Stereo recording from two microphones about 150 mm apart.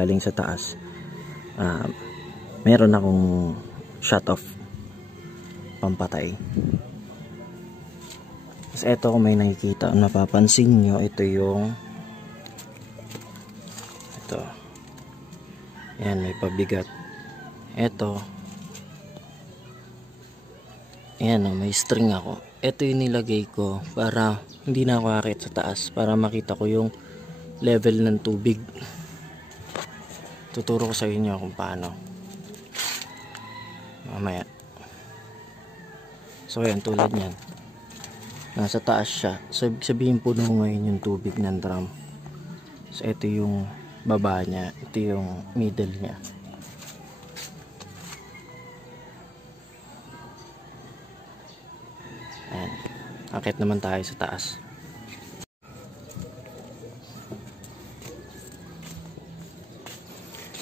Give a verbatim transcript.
galing sa taas, uh, meron akong shut off pampatay. Tapos eto, kung may nakikita, napapansin nyo, ito yung ito, yan, may pabigat. Eto, ayan o, may string ako. Ito yung nilagay ko para hindi na ako akit sa taas, para makita ko yung level ng tubig. Tuturo ko sa inyo kung paano mamaya. So ayan, tulad nyan, nasa taas siya. So sabihin po nung ngayon yung tubig ng drum. So ito yung baba niya, ito yung middle niya. Ayan, akit naman tayo sa taas.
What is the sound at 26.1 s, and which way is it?
Speech, 5° right (ahead or behind).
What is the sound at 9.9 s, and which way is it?
Speech, 50° left (ahead or behind).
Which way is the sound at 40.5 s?
15° right (ahead or behind).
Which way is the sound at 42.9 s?
5° right (ahead or behind).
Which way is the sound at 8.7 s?
15° left (ahead or behind).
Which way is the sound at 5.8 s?
15° left (ahead or behind).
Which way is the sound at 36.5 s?
Centre (ahead or behind).